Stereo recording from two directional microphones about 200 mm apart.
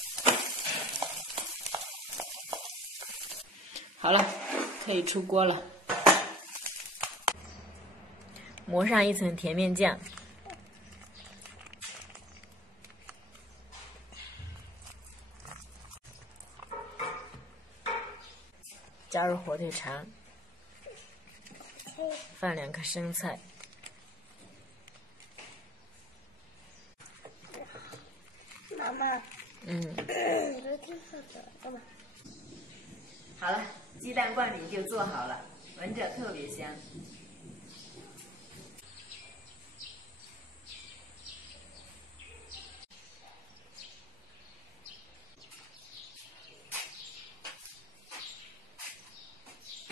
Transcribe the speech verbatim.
好了，可以出锅了。抹上一层甜面酱，加入火腿肠，放两颗生菜，妈妈，嗯，都挺好的嘛。好了，鸡蛋灌饼就做好了，闻着特别香。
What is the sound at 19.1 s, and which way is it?
Speech, 15° left (ahead or behind).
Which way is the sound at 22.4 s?
5° right (ahead or behind).